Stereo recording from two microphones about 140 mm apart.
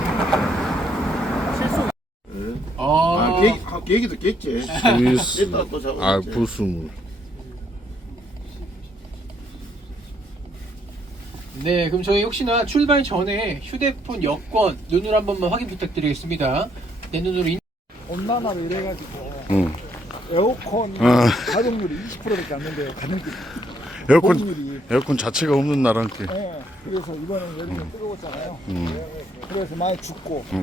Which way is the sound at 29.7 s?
55° left (ahead or behind).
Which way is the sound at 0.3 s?
Centre (ahead or behind).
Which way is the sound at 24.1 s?
10° right (ahead or behind).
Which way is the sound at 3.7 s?
45° left (ahead or behind).